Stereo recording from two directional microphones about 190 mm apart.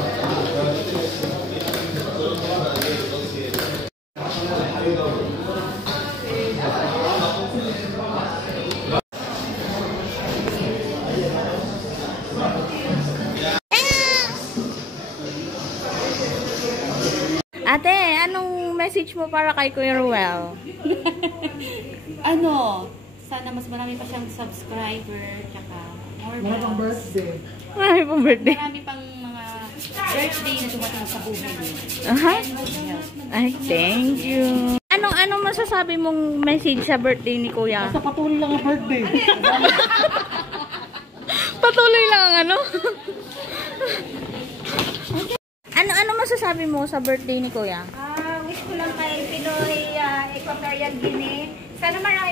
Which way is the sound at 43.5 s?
15° right (ahead or behind).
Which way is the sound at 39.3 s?
40° left (ahead or behind).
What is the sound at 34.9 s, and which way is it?
A woman's voice, 15° right (ahead or behind).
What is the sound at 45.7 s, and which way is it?
A woman's voice, 15° right (ahead or behind).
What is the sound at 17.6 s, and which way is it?
A woman's voice, 20° right (ahead or behind).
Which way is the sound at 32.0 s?
10° right (ahead or behind).